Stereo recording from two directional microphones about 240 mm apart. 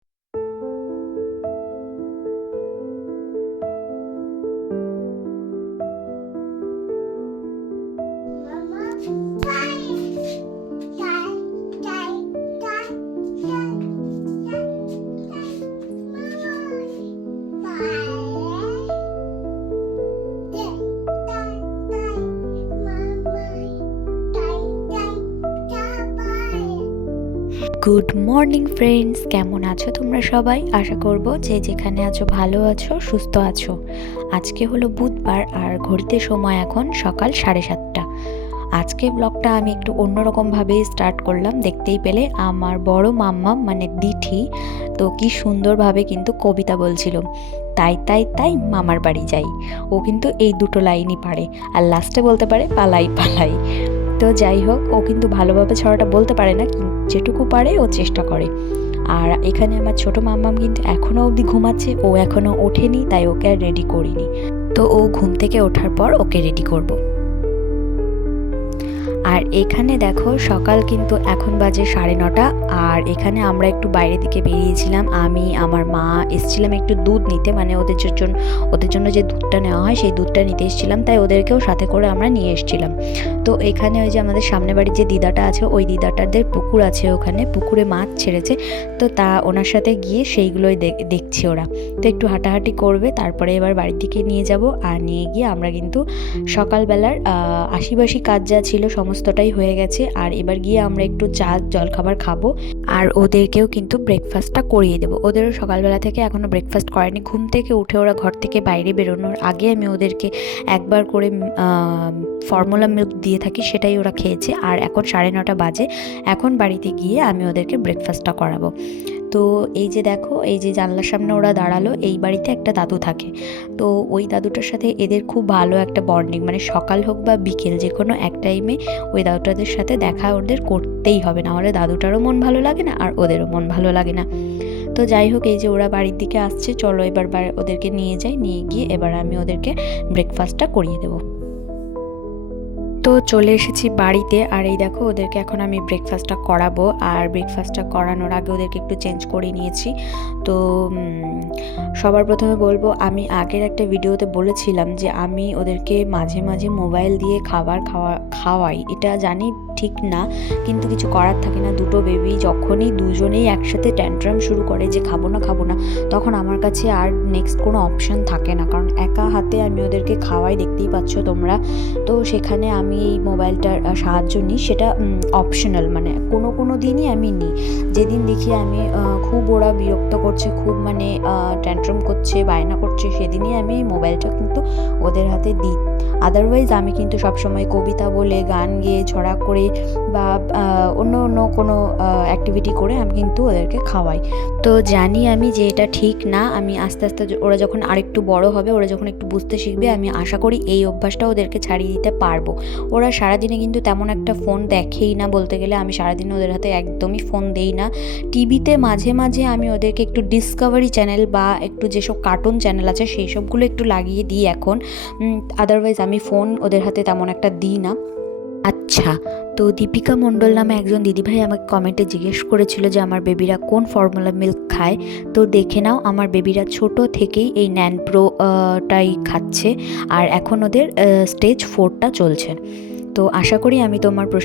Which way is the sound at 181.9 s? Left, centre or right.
Left.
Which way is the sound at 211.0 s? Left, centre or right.
Left.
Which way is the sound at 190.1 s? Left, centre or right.
Left.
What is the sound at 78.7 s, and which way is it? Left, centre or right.
Speech, left.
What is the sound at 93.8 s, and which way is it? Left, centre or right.
A woman's voice, left.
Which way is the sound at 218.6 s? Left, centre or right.
Left.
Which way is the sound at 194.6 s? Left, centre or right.
Left.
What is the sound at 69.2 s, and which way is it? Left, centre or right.
Speech, left.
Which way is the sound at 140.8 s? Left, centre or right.
Left.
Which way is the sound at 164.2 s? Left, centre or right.
Left.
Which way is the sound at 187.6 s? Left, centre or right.
Left.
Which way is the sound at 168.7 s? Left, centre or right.
Left.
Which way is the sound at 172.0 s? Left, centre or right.
Left.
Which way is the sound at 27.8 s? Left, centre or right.
Left.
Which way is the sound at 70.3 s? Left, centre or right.
Left.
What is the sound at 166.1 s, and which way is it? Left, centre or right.
Speech, left.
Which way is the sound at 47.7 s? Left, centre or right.
Left.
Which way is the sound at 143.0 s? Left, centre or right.
Left.